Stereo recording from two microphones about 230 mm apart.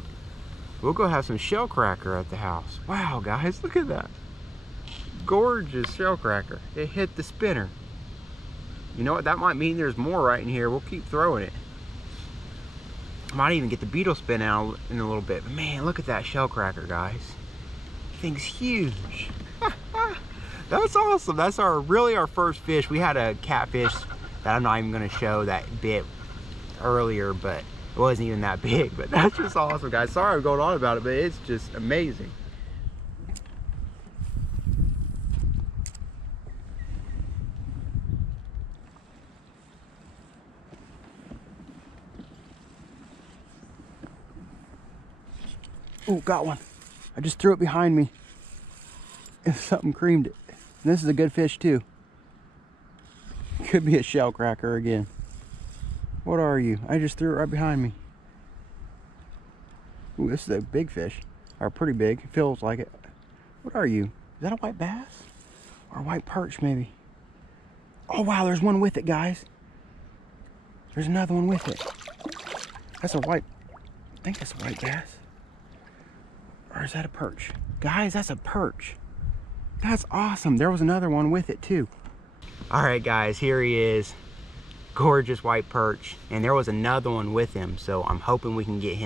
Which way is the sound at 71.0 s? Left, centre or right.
Centre.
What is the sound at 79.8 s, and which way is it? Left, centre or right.
Speech, centre.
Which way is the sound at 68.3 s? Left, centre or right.
Right.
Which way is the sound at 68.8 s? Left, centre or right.
Centre.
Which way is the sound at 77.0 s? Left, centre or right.
Centre.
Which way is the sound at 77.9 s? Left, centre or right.
Centre.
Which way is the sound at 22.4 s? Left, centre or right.
Centre.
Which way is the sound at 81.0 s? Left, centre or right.
Centre.